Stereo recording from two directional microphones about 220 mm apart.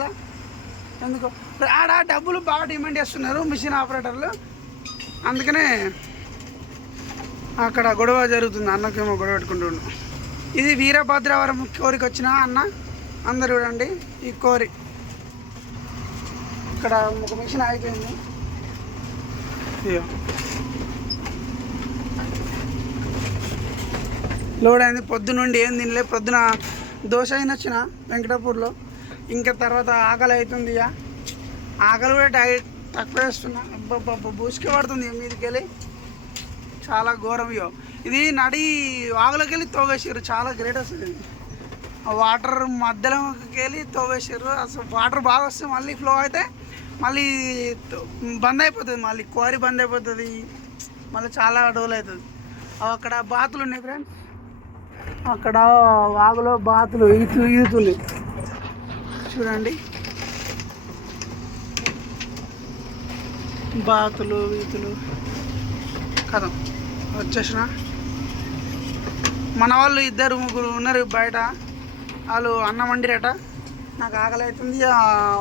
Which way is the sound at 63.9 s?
5° right (ahead or behind).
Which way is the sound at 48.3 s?
25° left (ahead or behind).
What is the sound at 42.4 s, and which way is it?
Speech, 45° left (ahead or behind).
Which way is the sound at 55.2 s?
30° left (ahead or behind).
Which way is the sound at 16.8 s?
15° right (ahead or behind).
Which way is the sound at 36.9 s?
5° right (ahead or behind).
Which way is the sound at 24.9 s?
Centre (ahead or behind).